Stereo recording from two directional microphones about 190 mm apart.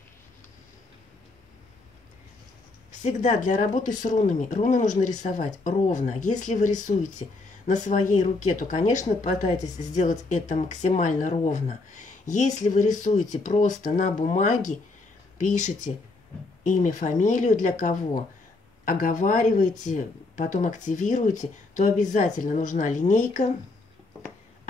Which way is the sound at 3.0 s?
40° left (ahead or behind).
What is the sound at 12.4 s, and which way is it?
Speech, 40° left (ahead or behind).